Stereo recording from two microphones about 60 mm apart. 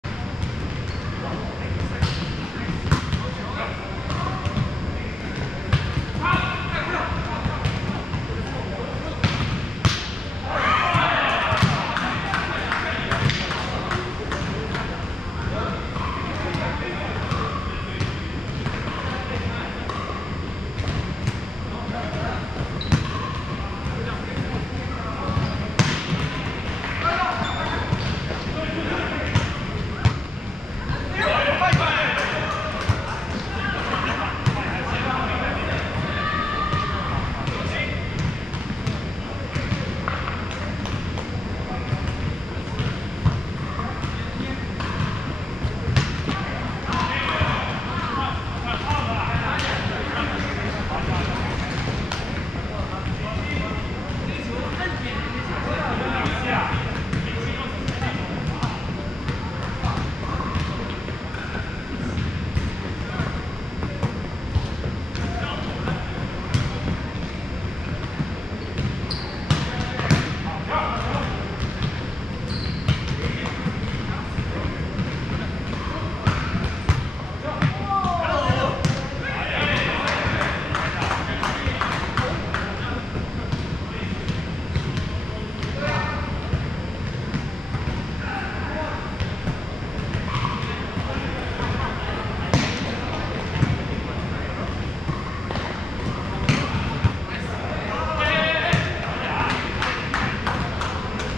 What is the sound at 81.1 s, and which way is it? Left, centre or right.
Music, centre.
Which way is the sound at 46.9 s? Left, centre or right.
Centre.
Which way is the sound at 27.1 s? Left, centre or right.
Centre.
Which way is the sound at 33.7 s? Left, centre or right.
Centre.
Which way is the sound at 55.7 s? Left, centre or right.
Centre.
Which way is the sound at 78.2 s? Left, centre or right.
Centre.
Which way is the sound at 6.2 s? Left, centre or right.
Centre.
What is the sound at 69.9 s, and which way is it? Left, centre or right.
Basketball bounce, centre.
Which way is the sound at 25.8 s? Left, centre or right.
Centre.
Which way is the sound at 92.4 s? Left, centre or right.
Centre.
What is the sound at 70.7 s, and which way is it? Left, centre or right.
Bow-wow, centre.